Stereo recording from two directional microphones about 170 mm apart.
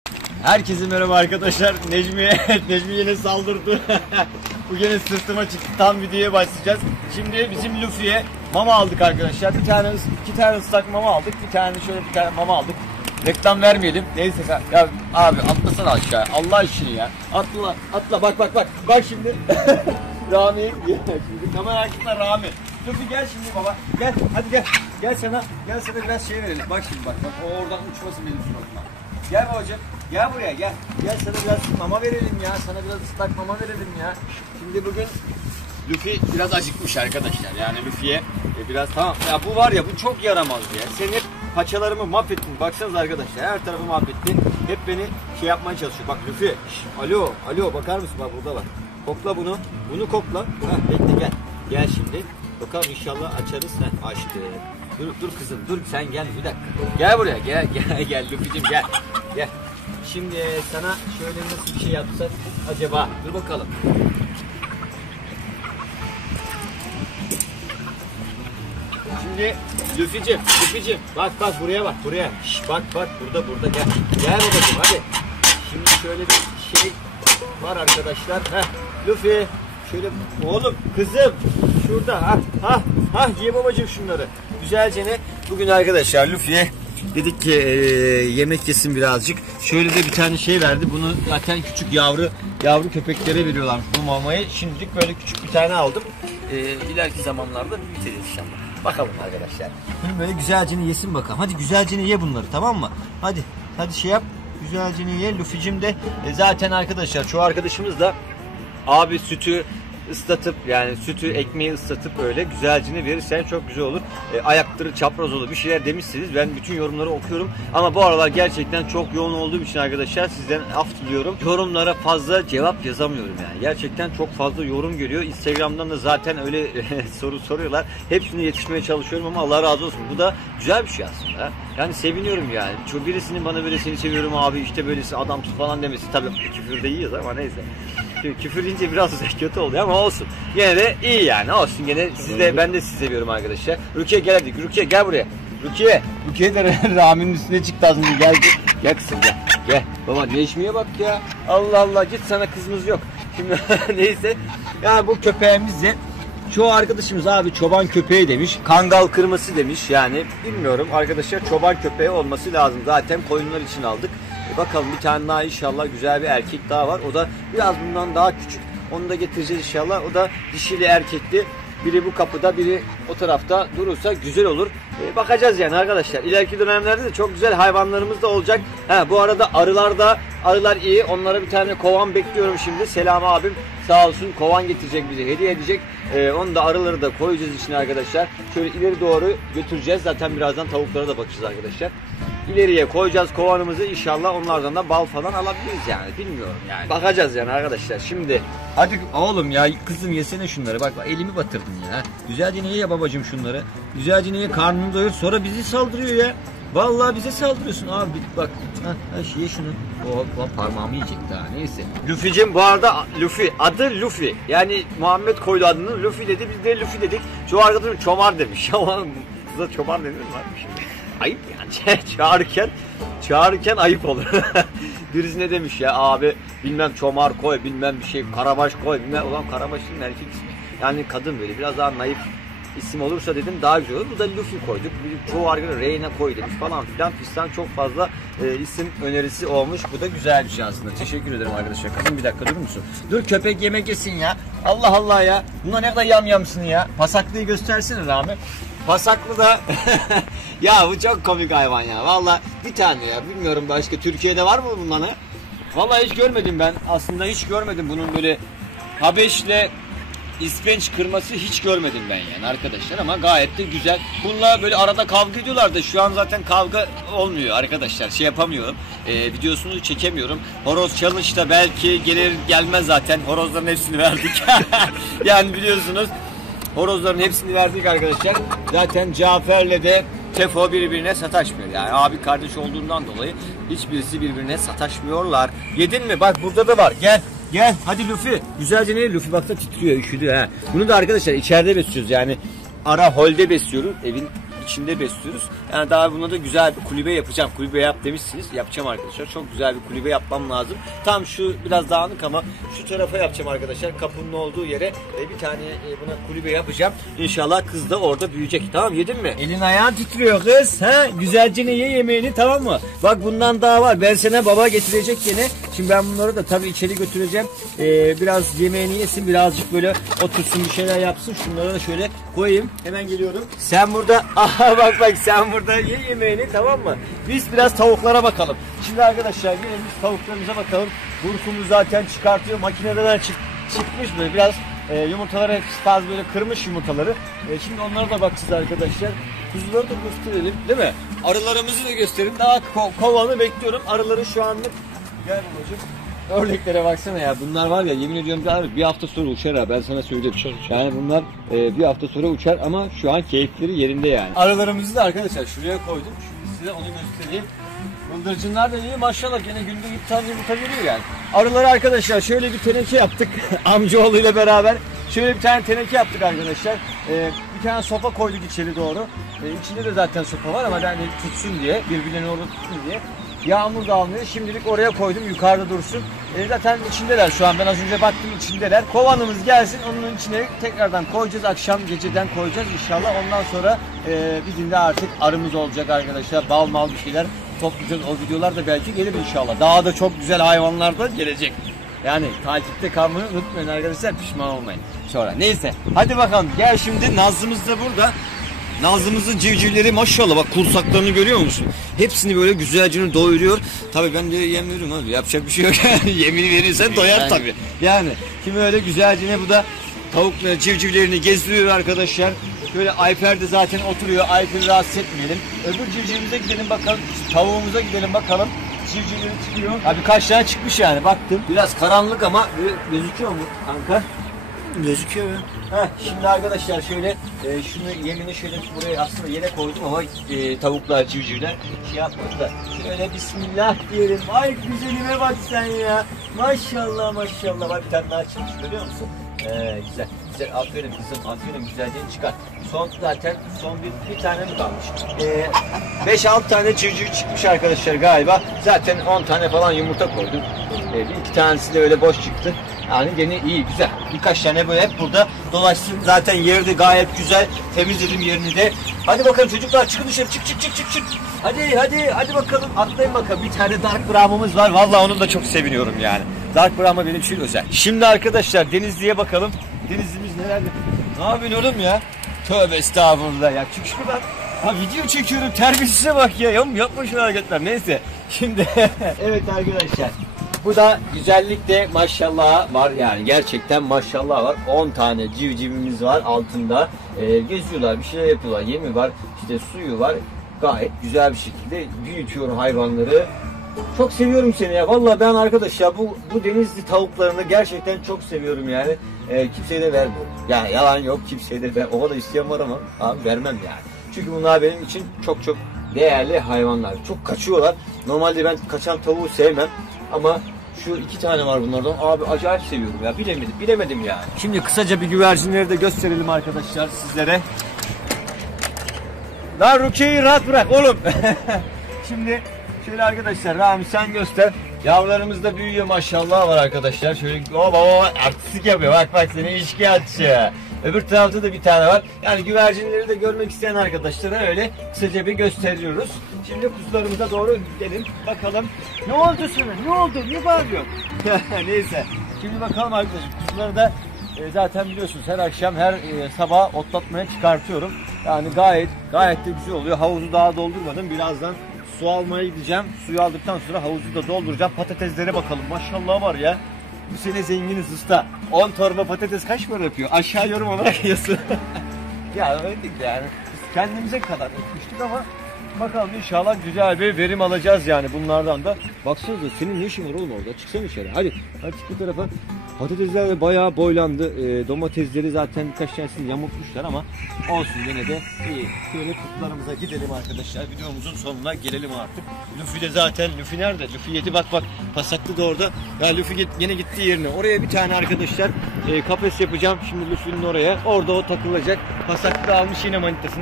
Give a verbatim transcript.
Herkese merhaba arkadaşlar. Necmiye, Necmi yine saldırdı. Bu yine sırtıma çıktı. Tam videoya başlayacağız. Şimdi bizim Luffy'ye mama aldık arkadaşlar. Bir tane, iki tane ıslak mama aldık. Bir tane şöyle bir tane mama aldık. Reklam vermeyelim. Neyse ya abi atlasana aşağı. Allah aşkına ya. Atla, atla bak bak bak. Bak şimdi. Rami. Şimdi kamera arkasında Rami. Luffy gel şimdi baba. Gel hadi gel. Gel sana. Gel sana biraz şey verelim. Bak şimdi bak. Bak o oradan uçmasın benim suratıma. Gel babacığım. Gel buraya gel. Gel sana biraz mama verelim ya. Sana biraz ıslak mama verelim ya. Şimdi bugün Luffy biraz acıkmış arkadaşlar. Yani Luffy'ye e, biraz tamam. Ya bu var ya bu çok yaramaz ya. Sen hep paçalarımı mahvettin. Baksanıza arkadaşlar. Her tarafı mahvettin. Hep beni şey yapmaya çalışıyor. Bak Luffy. Şş, alo. Alo bakar mısın? Bak burada bak. Kokla bunu. Bunu kokla. Heh, bekle gel. Gel şimdi. Bakalım inşallah açarız. Heh, açtı. Dur dur kızım. Dur sen gel bir dakika. Gel buraya. Gel gel gel Luffy'cim gel. Gel. Şimdi sana şöyle nasıl bir şey yapsak acaba? Dur bakalım. Şimdi Luffy'cim, Luffy'cim bak bak buraya bak buraya. Şş, bak bak burada burada gel. Gel babacığım hadi. Şimdi şöyle bir şey var arkadaşlar. Heh, Luffy şöyle oğlum kızım şurada ha ha ha ye babacığım şunları. Güzelce ne? Bugün arkadaşlar Luffy'ye dedik ki e, yemek yesin birazcık. Şöyle de bir tane şey verdi. Bunu zaten küçük yavru yavru köpeklere veriyorlarmış bu mamayı. Şimdilik böyle küçük bir tane aldım. E, ileriki zamanlarda büyüteceğiz inşallah. Bakalım arkadaşlar. Şimdi böyle güzelce yesin bakalım. Hadi güzelce ye bunları tamam mı? Hadi hadi şey yap. Güzelce ye. Luffy'cim de e, zaten arkadaşlar çoğu arkadaşımız da abi sütü ıslatıp yani sütü ekmeği ıslatıp öyle güzelce verirsen çok güzel olur. E, ayaktırı çapraz olur bir şeyler demişsiniz. Ben bütün yorumları okuyorum ama bu aralar gerçekten çok yoğun olduğum için arkadaşlar sizden af diliyorum. Yorumlara fazla cevap yazamıyorum yani. Gerçekten çok fazla yorum geliyor. Instagram'dan da zaten öyle soru soruyorlar. Hepsine yetişmeye çalışıyorum ama Allah razı olsun. Bu da güzel bir şey aslında. Yani seviniyorum yani. Çok birisinin bana böyle seni seviyorum abi işte böylesi adamsın falan demesi. Tabii küfür de yiyoruz ama neyse. Küfür deyince biraz kötü oluyor ama olsun. Yine de iyi yani olsun. Gene siz de ben de sizi seviyorum arkadaşlar. Rukiye gel hadi. Rukiye gel buraya. Rukiye. Rukiye de Rami'nin üstüne çıktı az önce. Gel gel kızım gel. Gel. Baba Necmiye bak ya. Allah Allah git sana kızımız yok. Şimdi neyse. Yani bu köpeğimizle Çoğu arkadaşımız abi çoban köpeği demiş, kangal kırması demiş. Yani bilmiyorum arkadaşlar, çoban köpeği olması lazım. Zaten koyunlar için aldık. E bakalım bir tane daha inşallah güzel bir erkek daha var. O da biraz bundan daha küçük. Onu da getireceğiz inşallah. O da dişili erkekli. Biri bu kapıda, biri o tarafta durursa güzel olur. E, bakacağız yani arkadaşlar. İleriki dönemlerde de çok güzel hayvanlarımız da olacak. Ha, bu arada arılar da, arılar iyi. Onlara bir tane kovan bekliyorum şimdi. Selam abim sağ olsun, kovan getirecek, bize hediye edecek. E, onu da, arıları da koyacağız içine arkadaşlar. Şöyle ileri doğru götüreceğiz. Zaten birazdan tavuklara da bakacağız arkadaşlar. İleriye koyacağız kovanımızı, inşallah onlardan da bal falan alabiliriz yani, bilmiyorum yani. Bakacağız yani arkadaşlar. Şimdi hadi oğlum ya, kızım yesene şunları, bak bak elimi batırdın ya. Güzelce niye ya babacığım şunları? Güzelce niye, karnını doyur, sonra bizi saldırıyor ya. Vallahi bize saldırıyorsun abi, bak. Ha, ha ye şunu. O, o parmağımı yiyecek daha, neyse. Luffy'cim bu arada, Luffy adı Luffy. Yani Muhammed koydu adını, Luffy dedi, biz de Luffy dedik. Çoğu arkadaşım çomar demiş. Ama kıza çomar denir mi abi şimdi? Ayıp yani, çağırırken çağırırken ayıp olur. Birisi ne demiş ya, abi bilmem çomar koy, bilmem bir şey karabaş koy, bilmem. Ulan karabaşın erkek ismi, yani kadın böyle biraz daha naif isim olursa dedim daha güzel olur. Bu da Luffy koyduk. Çoğu arkadaşlar Reyna koy demiş falan filan fistan, çok fazla e, isim önerisi olmuş. Bu da güzel bir şey aslında. Teşekkür ederim arkadaşlar. Kızım bir dakika durur musun? Dur, köpek yemek yesin ya. Allah Allah ya. Bunlar ne kadar yam yamsın ya. Pasaklıyı göstersene Rami. Pasaklı da ya bu çok komik hayvan ya. Vallahi bir tane ya. Bilmiyorum başka Türkiye'de var mı bundan? Vallahi hiç görmedim ben. Aslında hiç görmedim bunun böyle Habeş'le İspenç kırması hiç görmedim ben yani arkadaşlar, ama gayet de güzel. Bununla böyle arada kavga ediyorlar da şu an zaten kavga olmuyor arkadaşlar. Şey yapamıyorum. E, videosunu çekemiyorum. Horoz challenge'da belki gelir gelmez zaten. Horozların hepsini verdik. Yani biliyorsunuz. Horozların hepsini verdik arkadaşlar. Zaten Cafer'le de Tefo birbirine sataşmıyor. Yani abi kardeş olduğundan dolayı hiçbirisi birbirine sataşmıyorlar. Yedin mi? Bak burada da var. Gel. Gel. Hadi Luffy. Güzelce ne? Luffy bak da titriyor. Üşüdü ha. Bunu da arkadaşlar içeride besliyoruz. Yani ara holde besliyoruz. Evin içinde besliyoruz. Yani daha buna da güzel bir kulübe yapacağım. Kulübe yap demişsiniz. Yapacağım arkadaşlar. Çok güzel bir kulübe yapmam lazım. Tam şu biraz dağınık ama şu tarafa yapacağım arkadaşlar. Kapının olduğu yere bir tane Buna kulübe yapacağım. İnşallah kız da orada büyüyecek. Tamam, yedin mi? Elin ayağın titriyor kız. Ha? Güzelce ye yemeğini, tamam mı? Bak bundan daha var. Ben sana baba getirecek gene. Şimdi ben bunları da tabii içeri götüreceğim. Ee, biraz yemeğini yesin. Birazcık böyle otursun, bir şeyler yapsın. Şunları da şöyle koyayım. Hemen geliyorum. Sen burada aha bak bak sen burada ye yemeğini, tamam mı? Biz biraz tavuklara bakalım. Şimdi arkadaşlar gelin biz tavuklarımıza bakalım. Burkumuz zaten çıkartıyor. Makineden çık çıkmış böyle biraz. E, yumurtaları hepsi taze böyle kırmış yumurtaları. E, şimdi onlara da bakacağız arkadaşlar. Kuzuları da gösterelim, değil mi? Arılarımızı da gösterelim. Daha ko kovanı bekliyorum. Arıları şu anlık. Gel babacığım. Ördeklere baksana ya. Bunlar var ya, yemin ediyorum ki bir hafta sonra uçar ha. Ben sana söyleyeyim. Yani bunlar e, bir hafta sonra uçar ama şu an keyifleri yerinde yani. Arılarımızı da arkadaşlar şuraya koydum. Şimdi size onu göstereyim. Bıldırcınlar da iyi maşallah, gene günde bir tane yumurta veriyor yani. Arıları arkadaşlar şöyle bir teneke yaptık amcaoğlu ile beraber. Şöyle bir tane teneke yaptık arkadaşlar. Ee, bir tane sopa koyduk içeri doğru. Ee, içinde de zaten sopa var ama yani tutsun diye, birbirlerini orada tutsun diye. Yağmur da almıyor. Şimdilik oraya koydum, yukarıda dursun. Ee, zaten içindeler şu an. Ben az önce baktım, içindeler. Kovanımız gelsin, onun içine tekrardan koyacağız. Akşam geceden koyacağız inşallah. Ondan sonra e, bizim de artık arımız olacak arkadaşlar. Bal mal bir şeyler toplayacağız. O videolar da belki gelir inşallah. Daha da çok güzel hayvanlar da gelecek. Yani takipte kalmayı unutmayın arkadaşlar, pişman olmayın sonra. Neyse hadi bakalım, gel şimdi Nazlı'mız da burada. Nazlı'mızın civcivleri maşallah, bak kursaklarını görüyor musun? Hepsini böyle güzelce doyuruyor. Tabii ben de yem veriyorum abi, yapacak bir şey yok. Yemini verirsen doyar yani. Tabii. Yani kimi öyle güzelce, bu da tavukları, civcivlerini gezdiriyor arkadaşlar. Böyle Ayfer de zaten oturuyor. Ayfer'i rahatsız etmeyelim. Öbür civcivimize gidelim bakalım. Tavuğumuza gidelim bakalım. Civcivleri çıkıyor. Abi kaç tane çıkmış yani, baktım. Biraz karanlık ama gözüküyor mu kanka? Gözüküyor ya. Heh, şimdi arkadaşlar şöyle e, şunu yemini şöyle buraya aslında yere koydum ama e, tavuklar, civcivler şey yapmadı da. Şöyle bismillah diyelim. Ay güzelime bak sen ya. Maşallah maşallah. Bak bir tane daha çıkmış, görüyor musun? Ee, güzel. Güzel. Aferin kızım. Aferin, güzelce çıkar. Son zaten son bir, bir tane mi kalmış? Ee, beş altı tane civciv çıkmış arkadaşlar galiba. Zaten on tane falan yumurta koydum. Ee, bir iki tanesi de öyle boş çıktı. Yani gene iyi, güzel. Birkaç tane böyle hep burada dolaşsın. Zaten yeri de gayet güzel. Temizledim yerini de. Hadi bakalım çocuklar, çıkın dışarı. Çık çık çık çık çık. Hadi hadi hadi bakalım. Atlayın bakalım. Bir tane Dark Brahma'mız var. Vallahi onun da çok seviniyorum yani. Dark Brahma benim için özel. Şimdi arkadaşlar Denizli'ye bakalım. Denizli'miz nerede? Ne yapıyorum ya? Tövbe estağfurullah ya. Çık şuradan. Ha, video çekiyorum. Terbiyesize bak ya. Yapma şu hareketler. Neyse. Şimdi evet arkadaşlar. Bu da güzellik de maşallah var yani, gerçekten maşallah var. on tane civcivimiz var altında. Ee, geziyorlar, bir şeyler yapıyorlar. Yemi var, işte suyu var. Gayet güzel bir şekilde büyütüyor hayvanları. Çok seviyorum seni ya. Vallahi ben arkadaşlar bu bu Denizli tavuklarını gerçekten çok seviyorum yani. Ee, kimseye de vermiyorum. Yani yalan yok, kimseye de ver. O kadar isteyen var ama abi vermem yani. Çünkü bunlar benim için çok çok değerli hayvanlar. Çok kaçıyorlar. Normalde ben kaçan tavuğu sevmem ama şu iki tane var bunlardan. Abi acayip seviyorum ya. Bilemedim, bilemedim yani. Şimdi kısaca bir güvercinleri de gösterelim arkadaşlar sizlere. Lan Rukiye'yi rahat bırak oğlum. Şimdi şöyle arkadaşlar, Rami sen göster. Yavrularımız da büyüyor maşallah var arkadaşlar. Şöyle o baba artistik yapıyor. Bak bak seni işkiyatçı. Öbür tarafta da bir tane var. Yani güvercinleri de görmek isteyen arkadaşlara öyle kısaca bir gösteriyoruz. Şimdi kuzularımıza doğru gidelim. Bakalım. Ne oldu sana? Ne oldu? Niye bağırıyorsun? Neyse. Şimdi bakalım arkadaşlar. Kuzuları da e, zaten biliyorsunuz her akşam her e, sabah otlatmaya çıkartıyorum. Yani gayet gayet de güzel oluyor. Havuzu daha doldurmadım. Birazdan su almaya gideceğim. Suyu aldıktan sonra havuzu da dolduracağım. Patateslere bakalım. Maşallah var ya. Bu sene zenginiz usta. on torba patates kaç para yapıyor? Aşağı yorum olarak yazın. Ya öyle değil yani. Biz kendimize kadar etmiştik ama bakalım inşallah güzel bir verim alacağız yani bunlardan da. Baksanıza senin ne işin var oğlum orada? Çıksana içeri. Hadi. Hadi çık bu tarafa. Patatesler de bayağı boylandı. E, domatesleri zaten birkaç tanesini yamultmuşlar ama olsun yine de iyi. Şöyle kutularımıza gidelim arkadaşlar. Videomuzun sonuna gelelim artık. Luffy de zaten, Luffy nerede? Luffy yedi bak bak. Pasaklı da orada. Ya Luffy yine gitti yerine. Oraya bir tane arkadaşlar e, kafes yapacağım. Şimdi Luffy'nin oraya. Orada o takılacak. Pasaklı almış yine manitasını.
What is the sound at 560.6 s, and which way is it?
A man's voice, 5° left (ahead or behind).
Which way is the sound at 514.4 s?
10° right (ahead or behind).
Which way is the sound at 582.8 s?
Centre (ahead or behind).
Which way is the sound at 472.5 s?
40° left (ahead or behind).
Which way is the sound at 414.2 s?
35° left (ahead or behind).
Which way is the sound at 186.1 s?
10° left (ahead or behind).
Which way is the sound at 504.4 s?
15° right (ahead or behind).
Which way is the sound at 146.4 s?
30° right (ahead or behind).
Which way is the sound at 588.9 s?
40° left (ahead or behind).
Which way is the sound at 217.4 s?
10° left (ahead or behind).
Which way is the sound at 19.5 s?
25° right (ahead or behind).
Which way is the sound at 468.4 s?
10° left (ahead or behind).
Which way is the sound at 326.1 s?
45° right (ahead or behind).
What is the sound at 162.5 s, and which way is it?
Speech, 15° left (ahead or behind).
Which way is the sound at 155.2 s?
35° left (ahead or behind).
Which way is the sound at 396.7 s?
60° left (ahead or behind).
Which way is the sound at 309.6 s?
15° left (ahead or behind).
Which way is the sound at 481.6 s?
40° right (ahead or behind).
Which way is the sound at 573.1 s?
35° right (ahead or behind).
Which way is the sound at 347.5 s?
30° right (ahead or behind).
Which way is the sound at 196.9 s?
10° left (ahead or behind).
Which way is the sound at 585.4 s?
65° left (ahead or behind).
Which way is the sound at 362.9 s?
40° right (ahead or behind).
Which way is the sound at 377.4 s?
20° left (ahead or behind).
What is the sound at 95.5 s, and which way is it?
Speech, 10° left (ahead or behind).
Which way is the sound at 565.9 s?
5° left (ahead or behind).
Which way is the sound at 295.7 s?
Centre (ahead or behind).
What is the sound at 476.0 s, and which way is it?
Speech, centre (ahead or behind).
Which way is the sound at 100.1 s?
25° left (ahead or behind).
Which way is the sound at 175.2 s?
10° left (ahead or behind).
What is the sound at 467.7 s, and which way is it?
Speech, centre (ahead or behind).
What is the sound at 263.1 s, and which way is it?
A man's voice, 30° right (ahead or behind).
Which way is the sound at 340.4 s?
30° left (ahead or behind).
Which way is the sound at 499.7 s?
20° right (ahead or behind).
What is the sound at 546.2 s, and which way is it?
A man's voice, centre (ahead or behind).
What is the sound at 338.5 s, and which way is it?
Speech, 15° left (ahead or behind).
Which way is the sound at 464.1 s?
5° right (ahead or behind).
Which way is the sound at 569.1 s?
35° right (ahead or behind).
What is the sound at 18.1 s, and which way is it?
A man's voice, 40° right (ahead or behind).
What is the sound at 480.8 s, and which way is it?
Speech, 30° right (ahead or behind).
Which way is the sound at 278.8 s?
50° right (ahead or behind).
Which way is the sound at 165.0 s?
25° left (ahead or behind).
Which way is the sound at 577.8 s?
70° right (ahead or behind).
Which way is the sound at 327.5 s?
15° left (ahead or behind).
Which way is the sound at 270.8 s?
35° right (ahead or behind).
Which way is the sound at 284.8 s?
Centre (ahead or behind).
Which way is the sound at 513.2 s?
10° left (ahead or behind).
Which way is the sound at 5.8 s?
5° left (ahead or behind).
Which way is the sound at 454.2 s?
30° left (ahead or behind).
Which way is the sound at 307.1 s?
Centre (ahead or behind).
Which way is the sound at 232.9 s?
10° left (ahead or behind).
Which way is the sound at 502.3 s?
20° right (ahead or behind).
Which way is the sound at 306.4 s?
70° left (ahead or behind).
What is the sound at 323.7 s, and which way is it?
Speech, centre (ahead or behind).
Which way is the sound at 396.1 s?
25° left (ahead or behind).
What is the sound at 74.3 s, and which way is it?
Speech, 5° left (ahead or behind).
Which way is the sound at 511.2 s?
30° right (ahead or behind).